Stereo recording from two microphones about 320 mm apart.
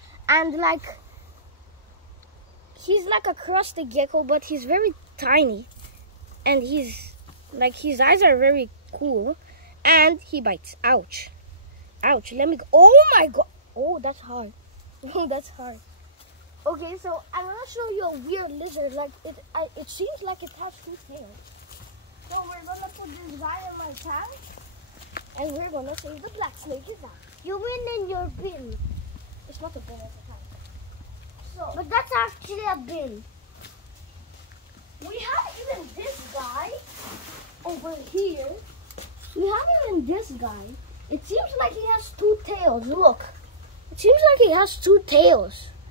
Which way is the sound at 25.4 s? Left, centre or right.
Right.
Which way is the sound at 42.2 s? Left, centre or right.
Right.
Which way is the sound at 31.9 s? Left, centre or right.
Centre.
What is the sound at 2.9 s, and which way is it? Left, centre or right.
Speech, centre.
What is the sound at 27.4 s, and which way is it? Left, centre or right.
Speech, centre.